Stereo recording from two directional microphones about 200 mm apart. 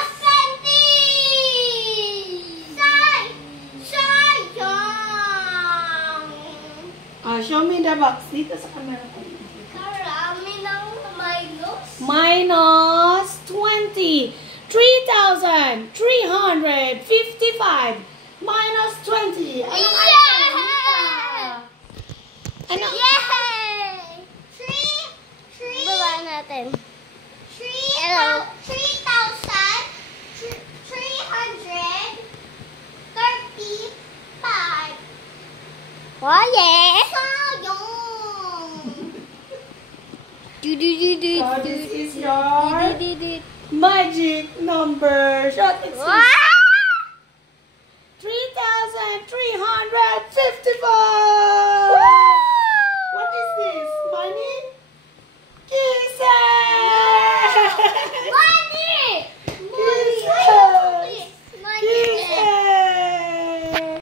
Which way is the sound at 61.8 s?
20° right (ahead or behind).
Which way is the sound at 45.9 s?
Centre (ahead or behind).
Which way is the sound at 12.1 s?
20° right (ahead or behind).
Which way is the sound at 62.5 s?
40° right (ahead or behind).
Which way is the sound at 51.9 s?
10° right (ahead or behind).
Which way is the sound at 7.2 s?
25° right (ahead or behind).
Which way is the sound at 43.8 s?
15° right (ahead or behind).